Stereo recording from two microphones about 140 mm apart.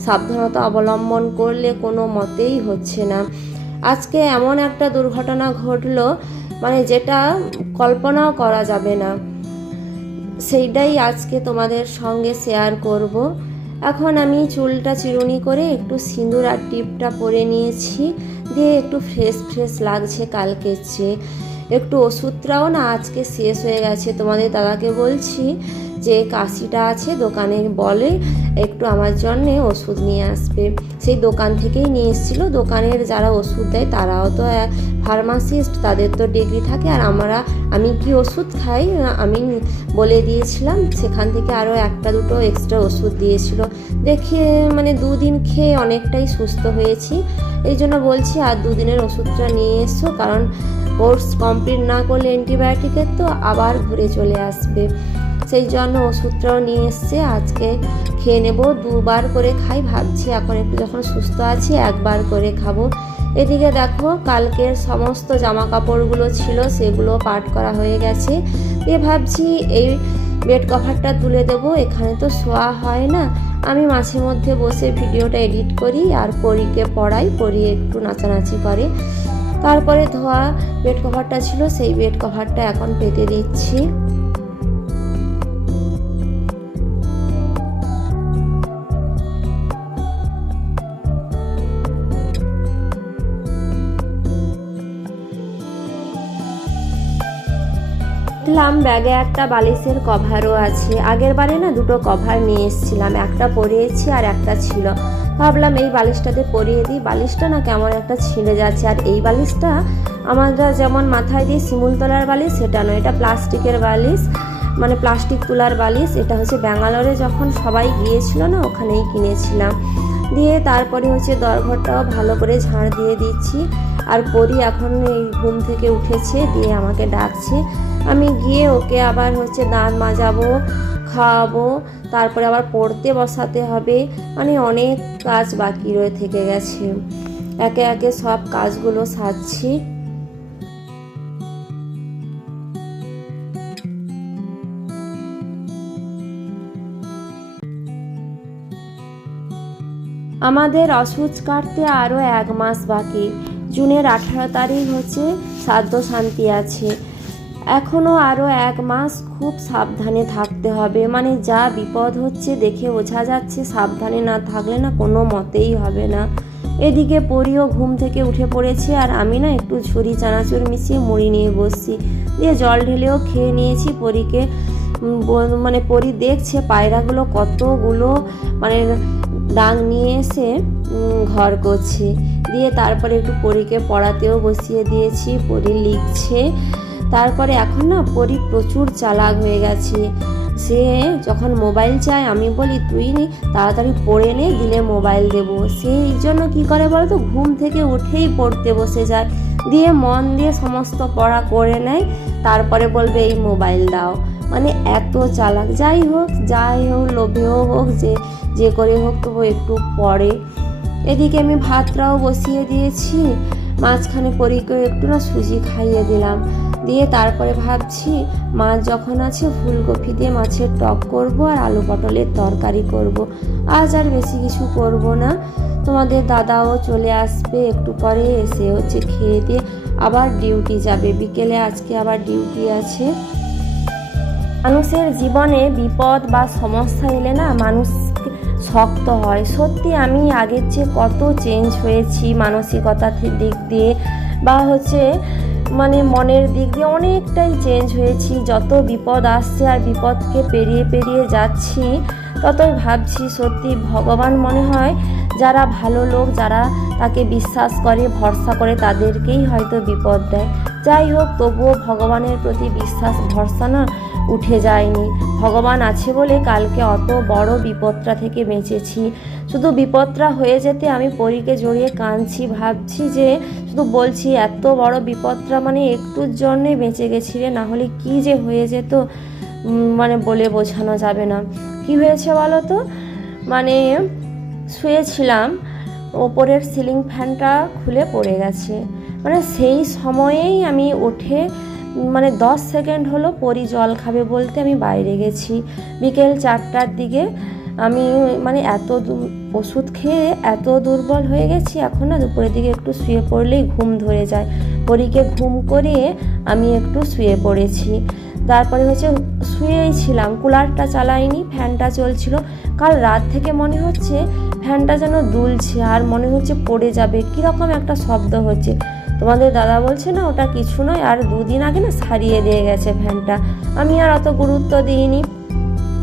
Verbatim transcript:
সাবধানতা অবলম্বন করলে কোনো মতেই হচ্ছে না। আজকে এমন একটা দুর্ঘটনা ঘটলো মানে যেটা কল্পনাও করা যাবে না, সেইটাই আজকে তোমাদের সঙ্গে শেয়ার করব। এখন আমি চুলটা চিরুনি করে একটু সিঁদুর আর টিপটা পরে নিয়েছি, দিয়ে একটু ফ্রেশ ফ্রেশ লাগছে কালকের চেয়ে। একটু ওষুধটাও না আজকে শেষ হয়ে গেছে। তোমাদের দাদাকে বলছি যে কাশিটা আছে দোকানে বলে একটু আমার জন্যে ওষুধ নিয়ে আসবে। সেই দোকান থেকেই নিয়ে এসেছিলো। দোকানের যারা ওষুধ দেয় তারাও তো ফার্মাসিস্ট, তাদের তো ডিগ্রি থাকে। আর আমরা আমি কি ওষুধ খাই আমি বলে দিয়েছিলাম, সেখান থেকে আরও একটা দুটো এক্সট্রা ওষুধ দিয়েছিল। দেখে মানে দুদিন খেয়ে অনেকটাই সুস্থ হয়েছি। এই জন্য বলছি আর দুদিনের ওষুধটা নিয়ে এসো, কারণ কোর্স কমপ্লিট না করলে অ্যান্টিবায়োটিকের তো আবার ঘুরে চলে আসবে। সেই জন্য ওষুধটাও নিয়ে এসছে, আজকে খেয়ে নেব। দুবার করে খাই ভাবছি, এখন একটু যখন সুস্থ আছি একবার করে খাবো। এদিকে দেখো কালকের সমস্ত জামা কাপড়গুলো ছিল সেগুলো পাট করা হয়ে গেছে। দিয়ে ভাবছি এই বেড কভারটা তুলে দেবো, এখানে তো শোয়া হয় না। আমি মাঝে মধ্যে বসে ভিডিওটা এডিট করি আর পরীকে পড়াই, পরি একটু নাচানাচি করে। তারপরে ধোয়া বেড কভারটা ছিল, সেই বেড কভারটা এখন পেতে দিচ্ছি। দেখলাম ব্যাগে একটা বালিশের কভারও আছে। আগের বারে না দুটো কভার নিয়ে এসেছিলাম, একটা পরিয়েছি আর একটা ছিল। ভাবলাম এই বালিশটাতে পরিয়ে দিই। বালিশটা না কেমন একটা ছিঁড়ে যাচ্ছে। আর এই বালিশটা আমরা যেমন মাথায় দিই শিমুলতলার বালিশ সেটা নয়, এটা প্লাস্টিকের বালিশ, মানে প্লাস্টিক তুলার বালিশ। এটা হচ্ছে ব্যাঙ্গালোরে যখন সবাই গিয়েছিল না ওখানেই কিনেছিলাম। দিয়ে তারপরে হচ্ছে দরঘরটাও ভালো করে ঝাড় দিয়ে দিচ্ছি। আর পরি এখন এই ঘুম থেকে উঠেছে, দিয়ে আমাকে ডাকছে। আমি গিয়ে ওকে আবার হচ্ছে দাঁত মাজাবো, খাওয়াবো, তারপরে আবার পড়তে বসাতে হবে। মানে অনেক কাজ বাকি রয়ে থেকে গেছে। একে একে সব কাজগুলো সারছি। আমাদের অসুচ কাটতে আরও এক মাস বাকি। জুনের আঠারো তারিখ হচ্ছে শ্রাদ্ধ শান্তি আছে। এখনও আরও এক মাস খুব সাবধানে থাকতে হবে। মানে যা বিপদ হচ্ছে দেখে বোঝা যাচ্ছে সাবধানে না থাকলে না কোনো মতেই হবে না। এদিকে পরিও ঘুম থেকে উঠে পড়েছে, আর আমি না একটু ঝুরি চানাচুর মিশিয়ে মুড়ি নিয়ে বসছি, দিয়ে জল ঢেলেও খেয়ে নিয়েছি। পরীকে মানে পরি দেখছে পায়রাগুলো কতগুলো মানে ডাং নিয়ে এসে ঘর করছে, দিয়ে তারপরে একটু পরীকে পড়াতেও বসিয়ে দিয়েছি, পরি লিখছে। তারপরে এখন না পরি প্রচুর চালাক হয়ে গেছে, সে যখন মোবাইল চায় আমি বলি তুই নি তাড়াতাড়ি পড়ে নে, দিলে মোবাইল দেবো। সেই জন্য কি করে বলতো, ঘুম থেকে উঠেই পড়তে বসে যায়, দিয়ে মন দিয়ে সমস্ত পড়া করে নেয়, তারপরে বলবে এই মোবাইল দাও। মানে এত চালাক। যাই হোক যাই হোক লোভেও হোক যে যে করে হোক তবু একটু পড়ে। এদিকে আমি ভাতটাও বসিয়ে দিয়েছি, মাঝখানে পরীকে একটু না সুজি খাইয়ে দিলাম, দিয়ে তারপরে ভাবছি মাছ যখন আছে ফুলকপি দিয়ে মাছের টক করব আর আলু পটলের তরকারি করব, আজ আর বেশি কিছু করব না। তোমাদের দাদাও চলে আসবে একটু পরে, এসে হচ্ছে খেয়ে দিয়ে আবার ডিউটি যাবে, বিকেলে আজকে আবার ডিউটি আছে। মানুষের জীবনে বিপদ বা সমস্যা এলে না মানুষ শক্ত হয়। সত্যি আমি আগের চেয়ে কত চেঞ্জ হয়েছি মানসিকতার দিক দিয়ে বা হচ্ছে মানে মনের দিক দিয়ে অনেকটাই চেঞ্জ হয়েছি। যত বিপদ আসছে আর বিপদকে পেরিয়ে পেরিয়ে যাচ্ছি, ততই ভাবছি সত্যি ভগবান মনে হয় যারা ভালো লোক, যারা তাকে বিশ্বাস করে ভরসা করে তাদেরকেই হয়তো বিপদ দেয়। যাই হোক তবুও ভগবানের প্রতি বিশ্বাস ভরসা না উঠে যায়নি। ভগবান আছে বলে কালকে অত বড় বিপদটা থেকে বেঁচেছি। শুধু বিপদটা হয়ে যেতে আমি পরীকে জড়িয়ে কাঁদছি, ভাবছি যে শুধু বলছি এত বড় বিপদটা মানে একটুর জন্যই বেঁচে গেছি রে, না হলে কী যে হয়ে যেত মানে বলে বোঝানো যাবে না। কি হয়েছে বলো তো, মানে শুয়েছিলাম, ওপরের সিলিং ফ্যানটা খুলে পড়ে গেছে, মানে সেই সময়েই আমি উঠে মানে দশ সেকেন্ড হলো পরি জল খাবে বলতে আমি বাইরে গেছি। বিকেল চারটার দিকে আমি মানে এত ওষুধ খেয়ে এত দুর্বল হয়ে গেছি, এখন না দুপুরের দিকে একটু শুয়ে পড়লেই ঘুম ধরে যায়। পরীকে ঘুম করিয়ে আমি একটু শুয়ে পড়েছি, তারপরে হচ্ছে শুয়েই ছিলাম, কুলারটা চালাইনি, ফ্যানটা চলছিল। কাল রাত থেকে মনে হচ্ছে ফ্যানটা যেন দুলছে আর মনে হচ্ছে পড়ে যাবে, কীরকম একটা শব্দ হচ্ছে। তোমাদের দাদা বলছে না ওটা কিছু নয়, আর দুদিন আগে না সারিয়ে দিয়ে গেছে ফ্যানটা, আমি আর অত গুরুত্ব দিইনি।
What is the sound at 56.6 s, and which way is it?
Speech, 15° right (ahead or behind).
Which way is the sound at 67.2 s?
20° right (ahead or behind).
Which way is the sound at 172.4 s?
15° right (ahead or behind).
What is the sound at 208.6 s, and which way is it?
A woman's voice, 25° right (ahead or behind).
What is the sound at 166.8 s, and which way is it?
Music, 20° right (ahead or behind).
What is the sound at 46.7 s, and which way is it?
Speech, 15° right (ahead or behind).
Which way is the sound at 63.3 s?
20° right (ahead or behind).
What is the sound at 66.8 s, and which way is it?
Speech, 15° right (ahead or behind).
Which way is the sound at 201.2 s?
20° right (ahead or behind).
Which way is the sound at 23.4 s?
15° right (ahead or behind).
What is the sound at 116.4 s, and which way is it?
A woman's voice, 20° right (ahead or behind).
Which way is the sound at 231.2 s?
30° right (ahead or behind).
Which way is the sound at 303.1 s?
Centre (ahead or behind).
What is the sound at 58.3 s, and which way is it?
Music, 20° right (ahead or behind).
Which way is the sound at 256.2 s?
5° right (ahead or behind).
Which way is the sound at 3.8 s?
20° right (ahead or behind).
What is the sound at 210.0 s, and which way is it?
A woman's voice, 25° right (ahead or behind).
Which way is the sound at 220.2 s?
30° right (ahead or behind).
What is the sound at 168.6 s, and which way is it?
Speech, 20° right (ahead or behind).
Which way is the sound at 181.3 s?
30° right (ahead or behind).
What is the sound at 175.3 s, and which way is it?
Speech, 25° right (ahead or behind).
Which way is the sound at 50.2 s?
20° right (ahead or behind).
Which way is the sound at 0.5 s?
15° right (ahead or behind).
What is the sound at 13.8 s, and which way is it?
A woman's voice, 20° right (ahead or behind).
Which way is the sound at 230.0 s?
30° right (ahead or behind).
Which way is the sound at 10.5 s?
20° right (ahead or behind).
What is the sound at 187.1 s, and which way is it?
A woman's voice, 30° right (ahead or behind).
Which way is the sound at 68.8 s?
20° right (ahead or behind).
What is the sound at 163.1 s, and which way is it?
Speech, 20° right (ahead or behind).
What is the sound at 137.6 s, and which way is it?
A woman's voice, 25° right (ahead or behind).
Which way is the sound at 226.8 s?
30° right (ahead or behind).